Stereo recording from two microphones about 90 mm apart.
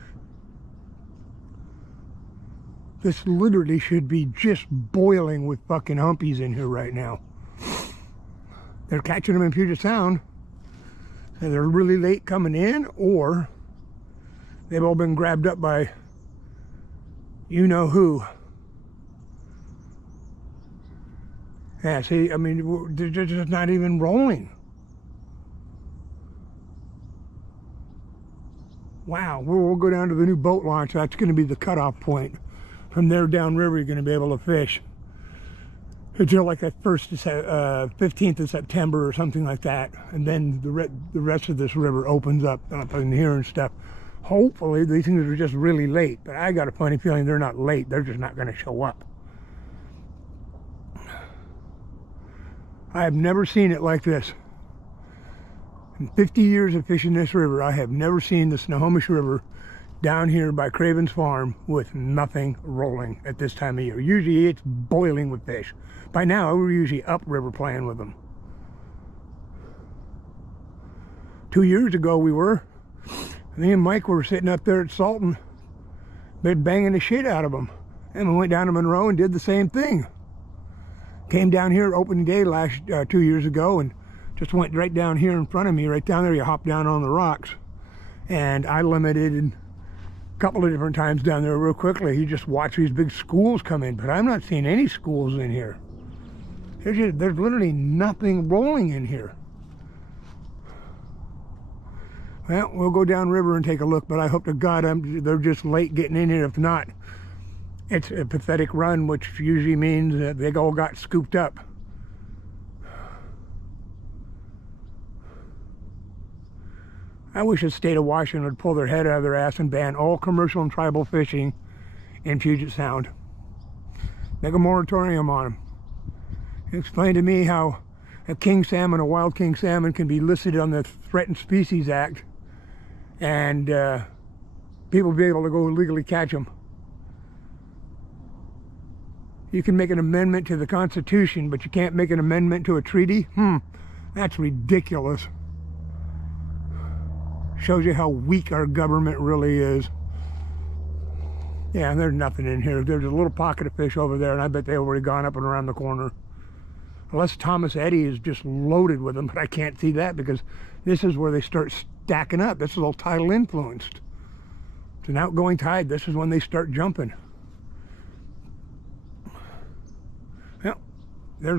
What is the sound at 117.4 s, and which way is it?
Speech, 40° left (ahead or behind).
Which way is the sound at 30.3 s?
35° left (ahead or behind).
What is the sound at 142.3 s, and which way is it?
Speech, 40° left (ahead or behind).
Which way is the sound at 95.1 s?
45° left (ahead or behind).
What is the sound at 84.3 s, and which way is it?
A man's voice, 30° left (ahead or behind).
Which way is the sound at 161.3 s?
40° left (ahead or behind).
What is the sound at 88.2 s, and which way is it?
Speech, 45° left (ahead or behind).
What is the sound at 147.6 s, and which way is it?
Speech, 40° left (ahead or behind).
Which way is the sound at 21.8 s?
40° left (ahead or behind).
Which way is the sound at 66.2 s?
35° left (ahead or behind).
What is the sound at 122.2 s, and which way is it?
Speech, 45° left (ahead or behind).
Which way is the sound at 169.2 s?
35° left (ahead or behind).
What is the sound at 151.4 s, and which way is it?
A man's voice, 40° left (ahead or behind).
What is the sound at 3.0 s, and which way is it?
Speech, 40° left (ahead or behind).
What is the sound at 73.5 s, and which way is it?
Speech, 45° left (ahead or behind).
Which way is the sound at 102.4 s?
45° left (ahead or behind).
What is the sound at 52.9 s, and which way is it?
Speech, 10° right (ahead or behind).